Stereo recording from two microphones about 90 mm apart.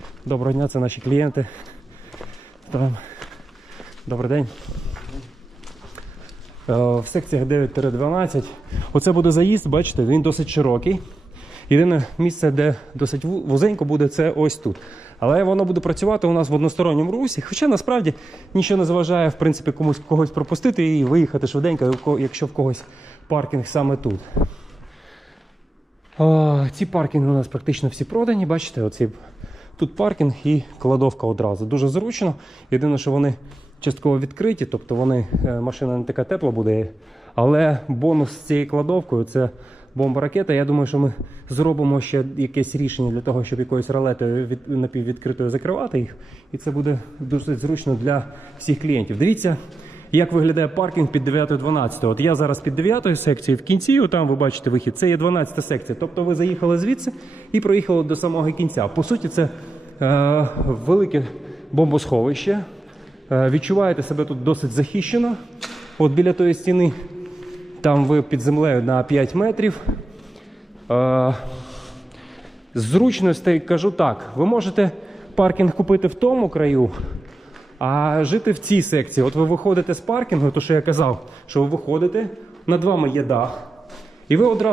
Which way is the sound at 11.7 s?
15° right (ahead or behind).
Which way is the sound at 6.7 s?
Centre (ahead or behind).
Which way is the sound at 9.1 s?
40° left (ahead or behind).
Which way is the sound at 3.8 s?
5° right (ahead or behind).